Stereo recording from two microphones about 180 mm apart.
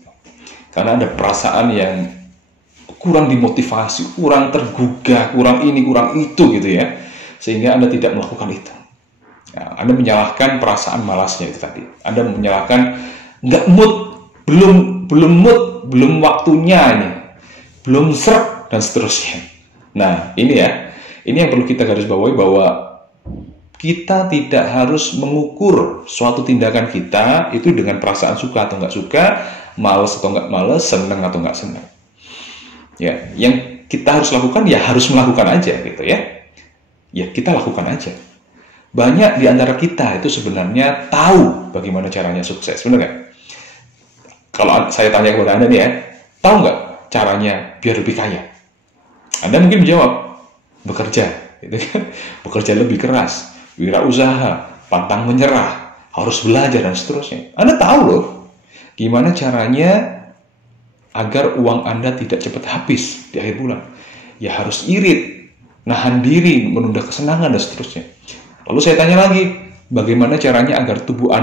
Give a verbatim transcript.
Karena ada perasaan yang kurang dimotivasi, kurang tergugah, kurang ini, kurang itu gitu ya, sehingga Anda tidak melakukan itu. Ya, Anda menyalahkan perasaan malasnya itu tadi. Anda menyalahkan nggak mood, belum belum mood, belum waktunya ini, belum serp dan seterusnya. Nah ini ya, ini yang perlu kita garis bawahi, bahwa kita tidak harus mengukur suatu tindakan kita itu dengan perasaan suka atau nggak suka, males atau nggak males, seneng atau nggak seneng. Ya, yang kita harus lakukan ya harus melakukan aja gitu ya. Ya kita lakukan aja. Banyak di antara kita itu sebenarnya tahu bagaimana caranya sukses, benar nggak? Kalau saya tanya kepada Anda nih ya, tahu nggak caranya biar lebih kaya? Anda mungkin menjawab, bekerja, gitu kan? Bekerja lebih keras, wirausaha, pantang menyerah, harus belajar dan seterusnya. Anda tahu loh, gimana caranya agar uang Anda tidak cepat habis di akhir bulan. Ya harus irit, nahan diri, menunda kesenangan dan seterusnya. Lalu saya tanya lagi, bagaimana caranya agar tubuh Anda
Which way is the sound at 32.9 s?
40° left (ahead or behind).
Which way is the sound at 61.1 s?
40° left (ahead or behind).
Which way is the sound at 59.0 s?
40° left (ahead or behind).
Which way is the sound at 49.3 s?
40° left (ahead or behind).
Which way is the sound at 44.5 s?
40° left (ahead or behind).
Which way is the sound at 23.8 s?
40° left (ahead or behind).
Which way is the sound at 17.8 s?
40° left (ahead or behind).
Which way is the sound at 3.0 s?
40° left (ahead or behind).